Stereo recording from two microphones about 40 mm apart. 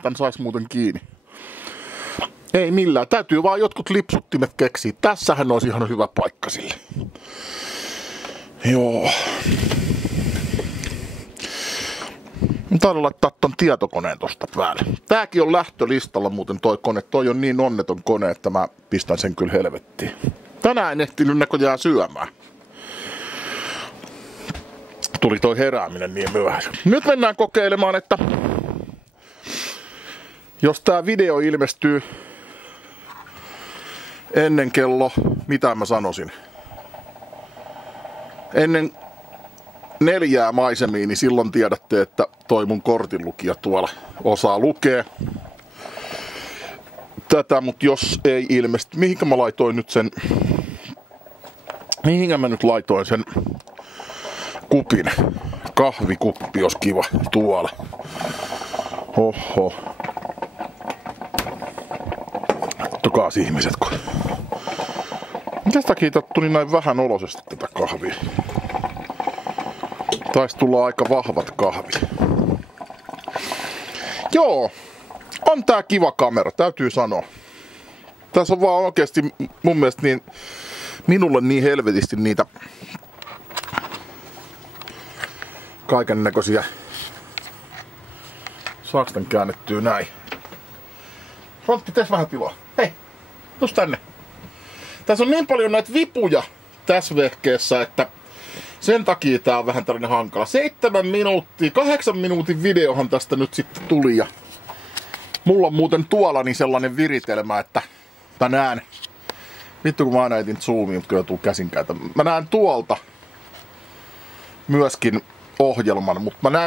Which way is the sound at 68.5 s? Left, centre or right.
Centre.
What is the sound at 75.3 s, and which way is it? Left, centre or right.
Speech, centre.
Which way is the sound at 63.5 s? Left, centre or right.
Centre.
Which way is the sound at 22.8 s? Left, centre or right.
Right.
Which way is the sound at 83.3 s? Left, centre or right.
Right.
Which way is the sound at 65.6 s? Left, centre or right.
Right.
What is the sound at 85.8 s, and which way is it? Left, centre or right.
Speech, right.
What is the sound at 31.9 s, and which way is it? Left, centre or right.
Speech, right.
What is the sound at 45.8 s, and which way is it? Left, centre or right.
Vehicle, centre.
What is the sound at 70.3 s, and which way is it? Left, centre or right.
Speech, right.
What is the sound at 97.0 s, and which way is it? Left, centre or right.
Speech, right.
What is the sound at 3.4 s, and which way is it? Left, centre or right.
Speech, centre.